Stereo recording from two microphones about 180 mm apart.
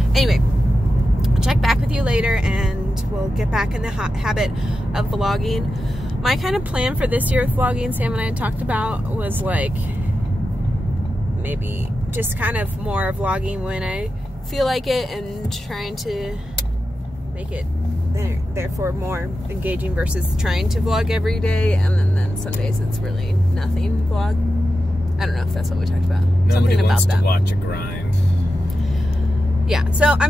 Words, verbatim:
Anyway, I'll check back with you later and we'll get back in the ha habit of vlogging. My kind of plan for this year with vlogging, Sam and I had talked about, was like maybe just kind of more vlogging when I feel like it and trying to make it there, therefore more engaging versus trying to vlog every day, and then, then some days it's really nothing vlog. I don't know if that's what we talked about. Nobody Something wants about that. to watch a grind. Yeah, so I'm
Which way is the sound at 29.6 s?
5° right (ahead or behind).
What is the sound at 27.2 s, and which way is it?
Speech, 55° left (ahead or behind).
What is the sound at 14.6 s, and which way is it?
Speech, centre (ahead or behind).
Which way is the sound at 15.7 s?
Centre (ahead or behind).